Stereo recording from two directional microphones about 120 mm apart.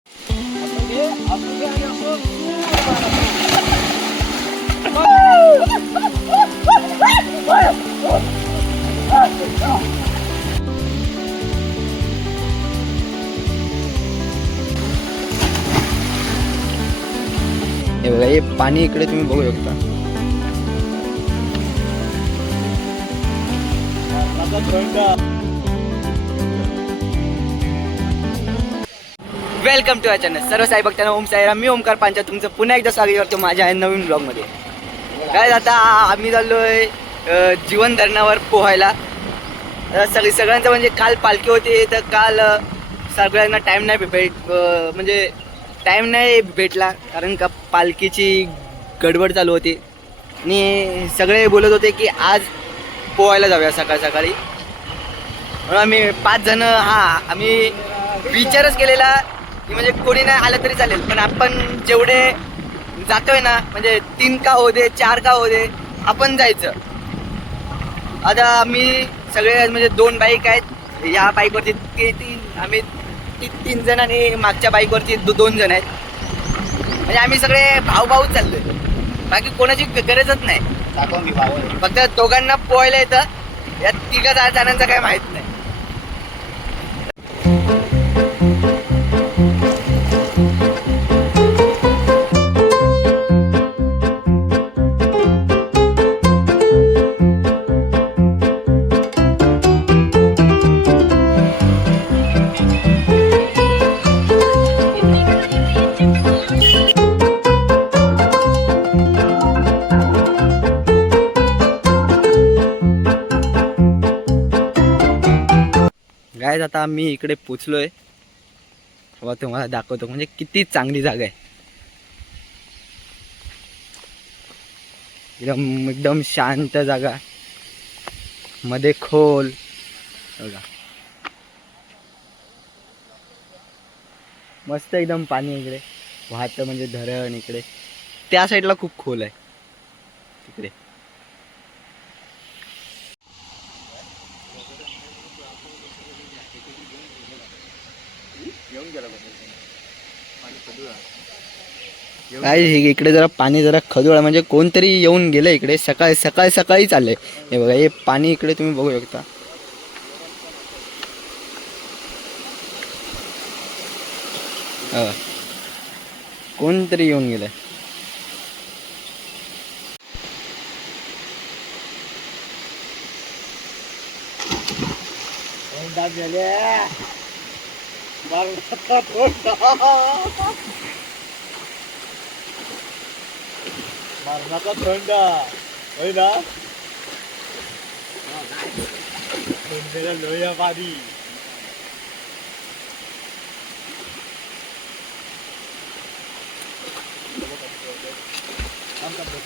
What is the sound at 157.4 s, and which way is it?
Speech, 30° left (ahead or behind).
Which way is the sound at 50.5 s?
5° left (ahead or behind).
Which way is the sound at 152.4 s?
15° left (ahead or behind).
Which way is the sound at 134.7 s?
10° left (ahead or behind).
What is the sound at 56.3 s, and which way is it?
Speech, centre (ahead or behind).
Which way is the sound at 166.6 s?
15° left (ahead or behind).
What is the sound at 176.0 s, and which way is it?
Speech, 80° right.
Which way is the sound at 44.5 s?
Centre (ahead or behind).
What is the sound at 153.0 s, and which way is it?
Speech, 45° left (ahead or behind).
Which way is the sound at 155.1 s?
40° left (ahead or behind).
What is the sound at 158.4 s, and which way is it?
Speech, 20° left (ahead or behind).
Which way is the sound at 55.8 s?
15° left (ahead or behind).